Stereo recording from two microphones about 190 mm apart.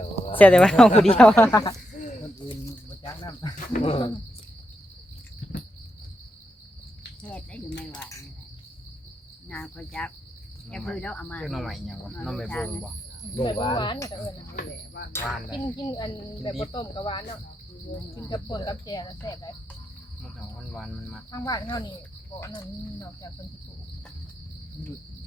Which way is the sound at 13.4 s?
25° left (ahead or behind).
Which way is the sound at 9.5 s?
5° left (ahead or behind).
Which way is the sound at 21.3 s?
20° left (ahead or behind).